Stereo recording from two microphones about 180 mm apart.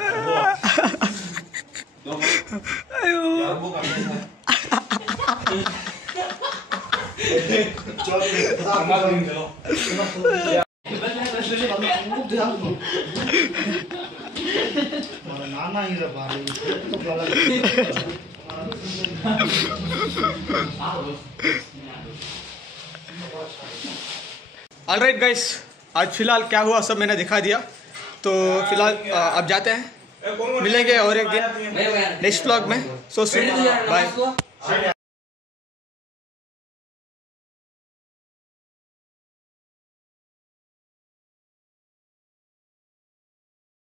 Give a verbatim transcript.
Ayo. Alright guys, आज फिलहाल क्या हुआ सब मैंने दिखा दिया। तो फिलहाल अब जाते हैं, मिलेंगे और एक दिन नेक्स्ट व्लॉग में। सो बाय।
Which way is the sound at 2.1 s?
20° right (ahead or behind).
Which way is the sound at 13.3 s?
25° right (ahead or behind).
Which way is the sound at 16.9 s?
20° right (ahead or behind).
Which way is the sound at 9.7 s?
5° left (ahead or behind).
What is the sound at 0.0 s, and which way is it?
Cat, 15° right (ahead or behind).